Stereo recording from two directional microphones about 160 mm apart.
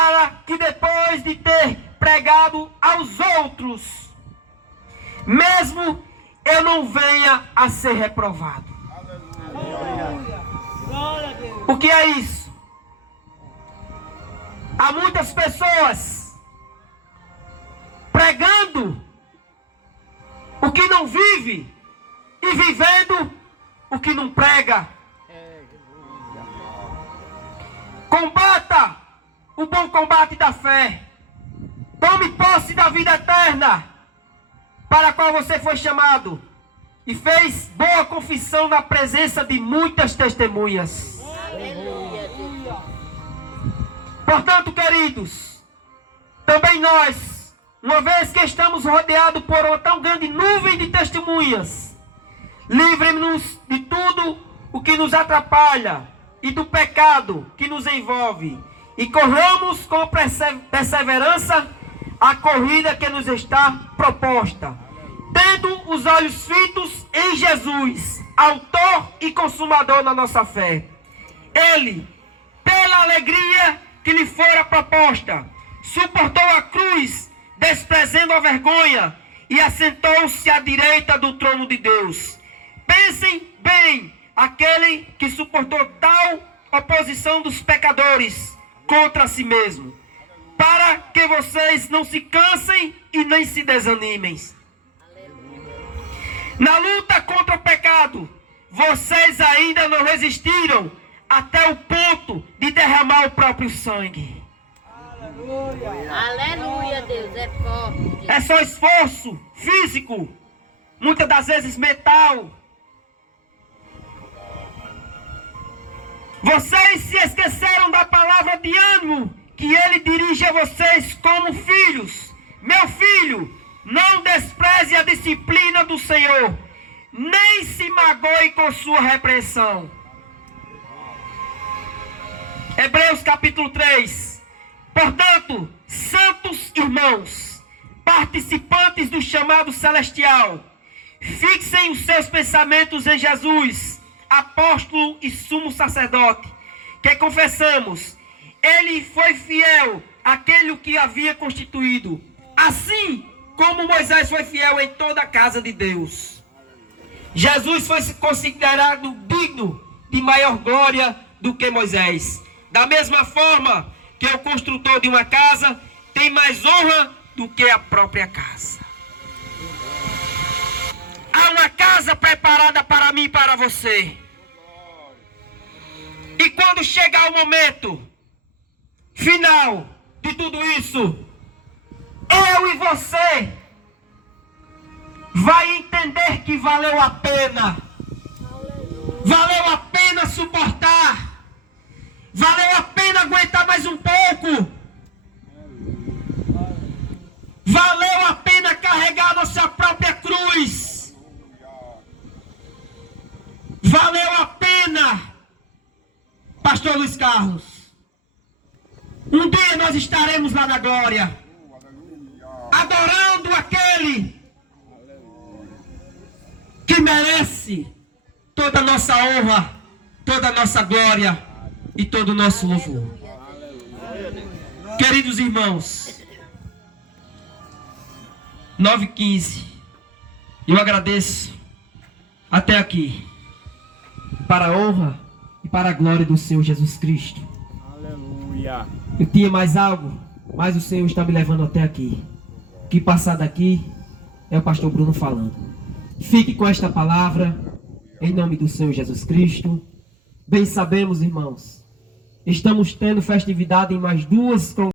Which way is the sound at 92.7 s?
50° right (ahead or behind).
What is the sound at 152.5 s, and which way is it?
A man's voice, 90° right.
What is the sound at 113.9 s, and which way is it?
Music, 50° right (ahead or behind).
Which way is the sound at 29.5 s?
25° right (ahead or behind).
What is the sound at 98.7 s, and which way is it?
A man's voice, 50° right (ahead or behind).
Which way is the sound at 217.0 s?
40° right (ahead or behind).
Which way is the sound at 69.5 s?
20° right (ahead or behind).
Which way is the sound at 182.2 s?
25° right (ahead or behind).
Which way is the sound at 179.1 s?
60° right (ahead or behind).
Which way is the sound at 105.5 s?
10° left (ahead or behind).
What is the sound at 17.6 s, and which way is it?
Music, 25° right (ahead or behind).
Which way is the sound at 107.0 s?
50° right (ahead or behind).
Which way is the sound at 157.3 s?
50° right (ahead or behind).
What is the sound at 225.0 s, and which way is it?
A man's voice, 40° right (ahead or behind).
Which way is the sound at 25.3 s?
5° right (ahead or behind).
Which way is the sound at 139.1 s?
50° right (ahead or behind).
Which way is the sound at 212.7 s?
90° right.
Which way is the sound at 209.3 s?
45° right (ahead or behind).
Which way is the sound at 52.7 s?
25° right (ahead or behind).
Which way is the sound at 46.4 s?
25° right (ahead or behind).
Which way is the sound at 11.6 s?
25° right (ahead or behind).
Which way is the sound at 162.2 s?
55° right (ahead or behind).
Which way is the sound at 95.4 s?
50° right (ahead or behind).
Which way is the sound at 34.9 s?
25° right (ahead or behind).